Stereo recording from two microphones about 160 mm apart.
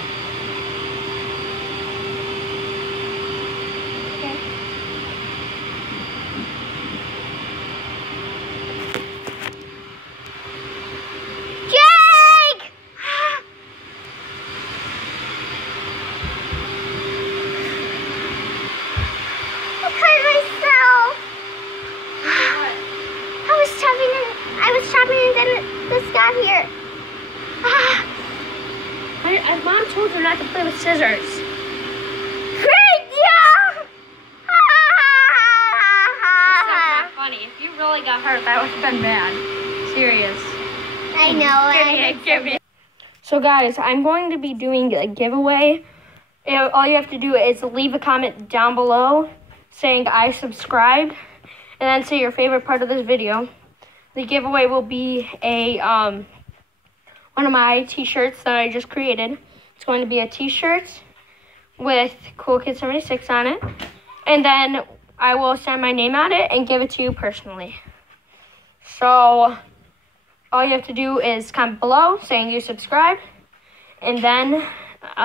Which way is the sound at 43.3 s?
30° right (ahead or behind).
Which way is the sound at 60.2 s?
5° right (ahead or behind).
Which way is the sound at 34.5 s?
10° left (ahead or behind).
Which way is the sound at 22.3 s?
5° left (ahead or behind).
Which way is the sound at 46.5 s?
15° right (ahead or behind).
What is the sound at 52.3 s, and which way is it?
A woman's voice, 15° right (ahead or behind).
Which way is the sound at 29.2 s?
40° right (ahead or behind).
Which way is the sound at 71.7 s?
20° right (ahead or behind).